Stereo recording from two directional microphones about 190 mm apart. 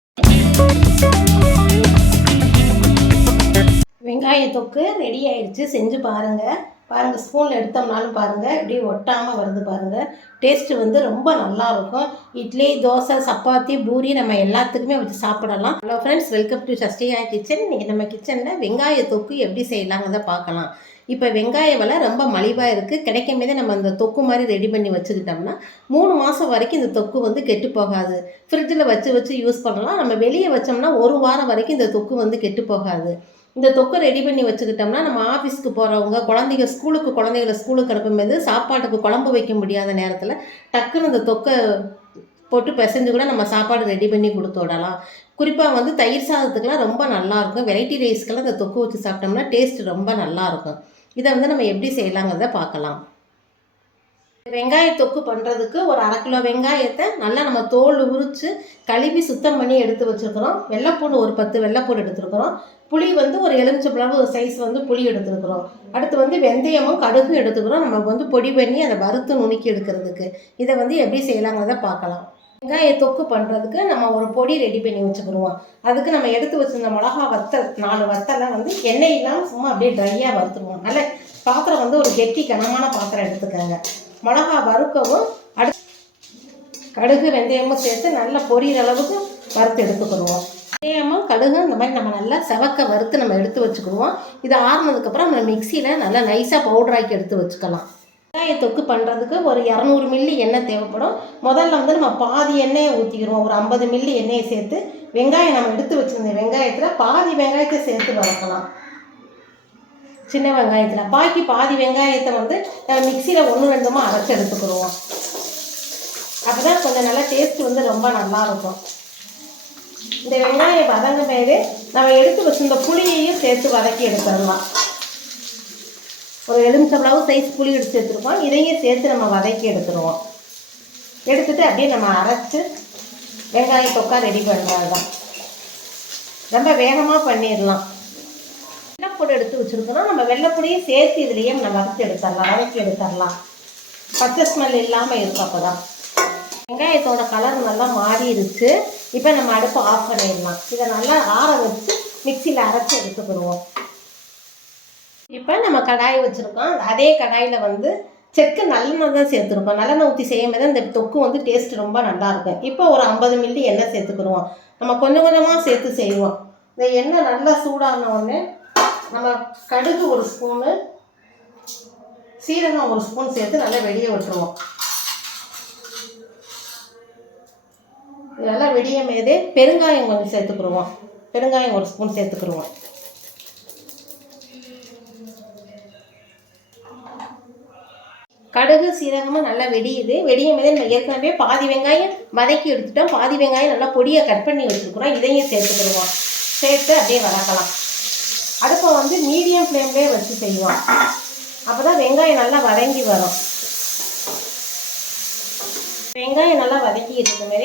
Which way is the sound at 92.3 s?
45° left (ahead or behind).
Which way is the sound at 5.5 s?
40° left (ahead or behind).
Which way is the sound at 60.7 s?
35° left (ahead or behind).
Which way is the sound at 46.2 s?
40° left (ahead or behind).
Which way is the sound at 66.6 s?
35° left (ahead or behind).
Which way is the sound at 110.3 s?
40° left (ahead or behind).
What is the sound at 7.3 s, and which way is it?
A woman's voice, 35° left (ahead or behind).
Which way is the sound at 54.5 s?
40° left (ahead or behind).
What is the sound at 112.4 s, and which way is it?
A woman's voice, 35° left (ahead or behind).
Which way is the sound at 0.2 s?
Centre (ahead or behind).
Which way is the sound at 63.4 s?
40° left (ahead or behind).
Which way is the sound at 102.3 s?
40° left (ahead or behind).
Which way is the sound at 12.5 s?
35° left (ahead or behind).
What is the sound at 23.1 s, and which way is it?
A woman's voice, 40° left (ahead or behind).